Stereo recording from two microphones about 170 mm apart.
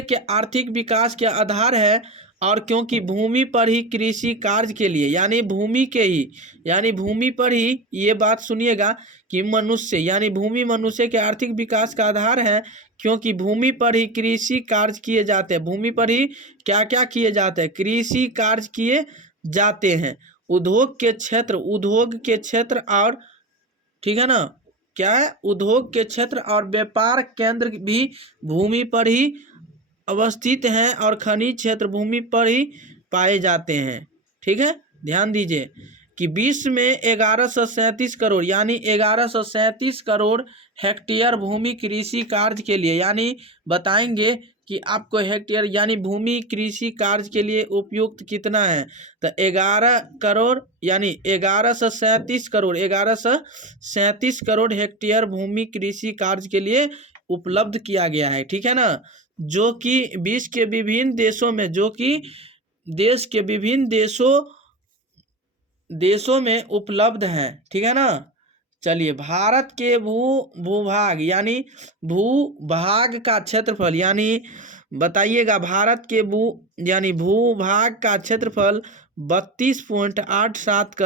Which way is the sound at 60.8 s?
50° right (ahead or behind).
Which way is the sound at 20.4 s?
50° right (ahead or behind).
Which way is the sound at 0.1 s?
40° right (ahead or behind).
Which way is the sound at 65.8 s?
40° right (ahead or behind).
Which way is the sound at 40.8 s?
30° right (ahead or behind).